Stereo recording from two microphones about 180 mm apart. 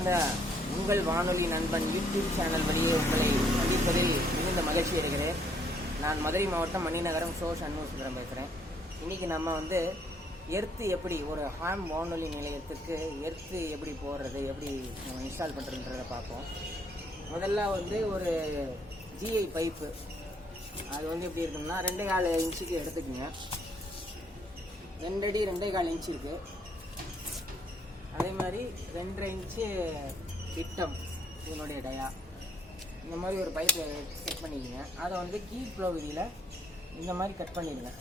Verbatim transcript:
உங்கள் வானொலி நண்பன் யூடியூப் சேனல் வழியே உங்களை சந்திப்பதில் மிகுந்த மகிழ்ச்சி அடைகிறேன். நான் மதுரை மாவட்டம் மணிநகரம் சோ சண்முகசுந்தரம் பேசுகிறேன். இன்றைக்கி நம்ம வந்து எர்த்து எப்படி ஒரு ஹாம் வானொலி நிலையத்துக்கு எர்த்து எப்படி போடுறது, எப்படி நம்ம இன்ஸ்டால் பண்ணுறதுன்றதை பார்ப்போம். முதல்ல வந்து ஒரு ஜிஐ பைப்பு, அது வந்து எப்படி இருக்குன்னா ரெண்டே கால் இன்ச்சுக்கு எடுத்துக்கோங்க. ரெண்டு அடி ரெண்டே கால் இன்ச்சு இருக்குது. அதே மாதிரி ரெண்டரை இன்ச்சு விட்டம் இதனுடைய டயா. இந்த மாதிரி ஒரு பைப்பை செட் பண்ணிக்கோங்க. அதை வந்து கீழ் ஃப்ளோ விதியில் இந்த மாதிரி கட் பண்ணிடுங்க.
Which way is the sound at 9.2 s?
15° right (ahead or behind).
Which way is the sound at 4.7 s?
15° right (ahead or behind).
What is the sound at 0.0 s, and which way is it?
Speech, 15° right (ahead or behind).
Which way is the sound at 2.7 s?
15° right (ahead or behind).